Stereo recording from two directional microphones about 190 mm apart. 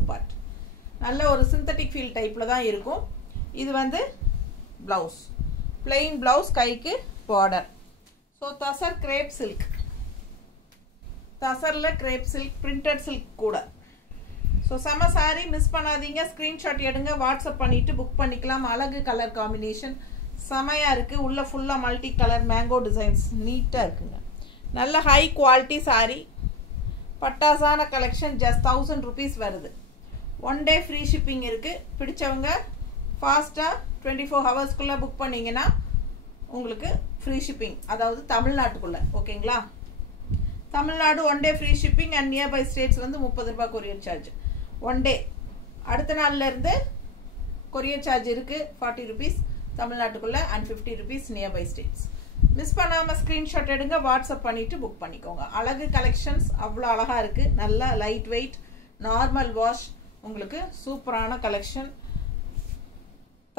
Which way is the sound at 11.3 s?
20° left (ahead or behind).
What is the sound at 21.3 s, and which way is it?
A woman's voice, 10° left (ahead or behind).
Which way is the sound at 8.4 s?
10° left (ahead or behind).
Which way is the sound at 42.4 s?
15° left (ahead or behind).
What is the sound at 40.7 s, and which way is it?
Speech, 15° left (ahead or behind).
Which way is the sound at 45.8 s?
15° left (ahead or behind).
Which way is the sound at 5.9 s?
15° left (ahead or behind).